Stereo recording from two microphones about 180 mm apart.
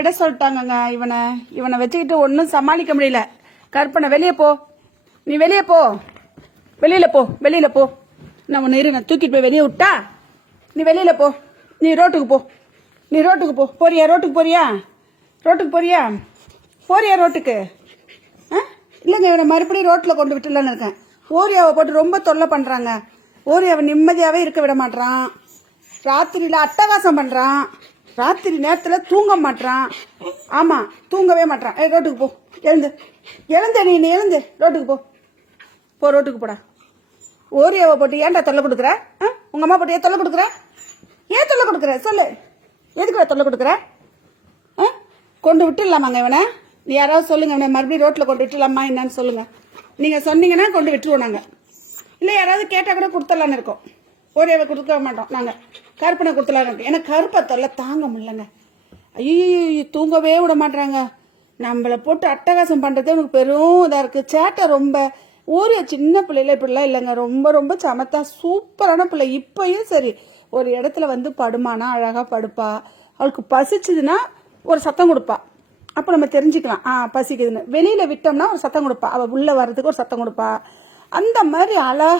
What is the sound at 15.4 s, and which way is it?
A woman's voice, 5° left (ahead or behind).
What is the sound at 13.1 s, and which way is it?
Speech, 10° right (ahead or behind).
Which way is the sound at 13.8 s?
10° right (ahead or behind).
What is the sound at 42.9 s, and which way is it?
A woman's voice, 15° right (ahead or behind).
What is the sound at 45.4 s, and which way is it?
A woman's voice, 25° right (ahead or behind).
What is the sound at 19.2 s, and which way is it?
A woman's voice, 30° right (ahead or behind).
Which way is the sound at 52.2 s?
40° right (ahead or behind).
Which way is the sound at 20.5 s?
20° right (ahead or behind).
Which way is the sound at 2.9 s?
Centre (ahead or behind).